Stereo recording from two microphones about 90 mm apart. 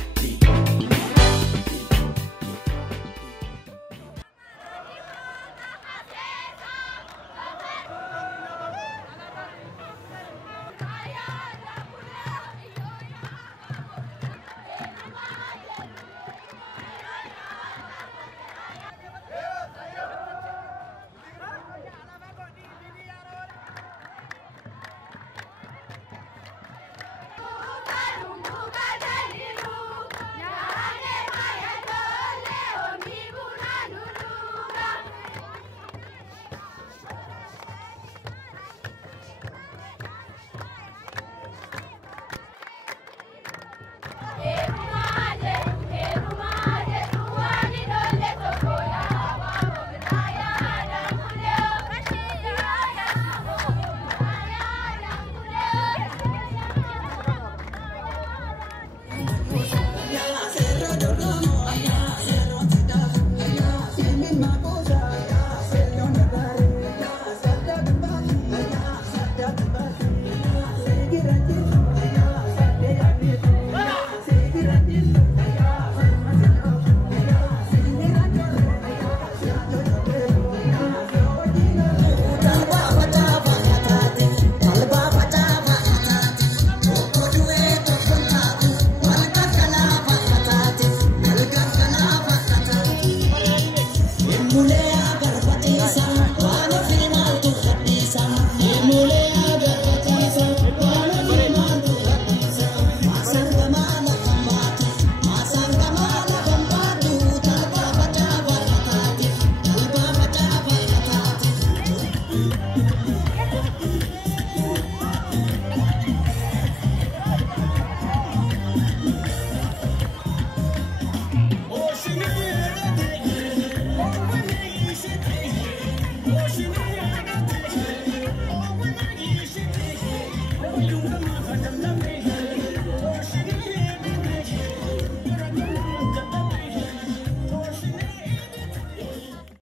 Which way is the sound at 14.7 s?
35° right (ahead or behind).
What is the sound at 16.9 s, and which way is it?
Crowd, centre (ahead or behind).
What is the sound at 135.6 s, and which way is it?
Music, 10° right (ahead or behind).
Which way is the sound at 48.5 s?
Centre (ahead or behind).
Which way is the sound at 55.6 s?
5° right (ahead or behind).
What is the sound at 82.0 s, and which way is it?
Music, 35° right (ahead or behind).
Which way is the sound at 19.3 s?
Centre (ahead or behind).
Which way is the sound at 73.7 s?
Centre (ahead or behind).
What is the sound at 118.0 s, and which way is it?
Music, 5° right (ahead or behind).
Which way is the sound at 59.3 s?
15° right (ahead or behind).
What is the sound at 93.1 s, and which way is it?
Music, 40° right (ahead or behind).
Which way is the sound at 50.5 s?
Centre (ahead or behind).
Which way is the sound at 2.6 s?
5° left (ahead or behind).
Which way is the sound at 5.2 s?
5° right (ahead or behind).